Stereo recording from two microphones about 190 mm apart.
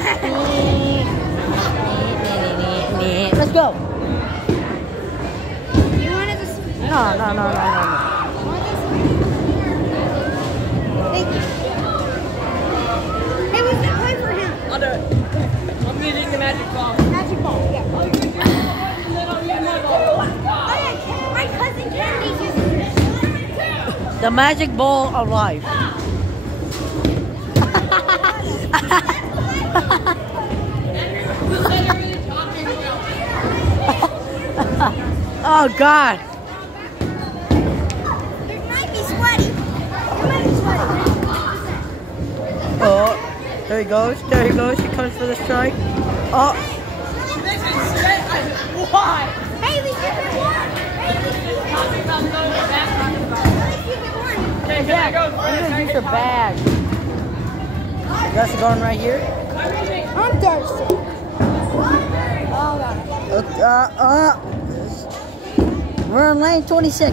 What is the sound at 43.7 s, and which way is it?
Speech, centre (ahead or behind).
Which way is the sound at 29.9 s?
25° left (ahead or behind).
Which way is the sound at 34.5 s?
5° left (ahead or behind).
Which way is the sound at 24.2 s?
Centre (ahead or behind).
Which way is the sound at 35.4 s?
5° left (ahead or behind).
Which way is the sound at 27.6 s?
15° left (ahead or behind).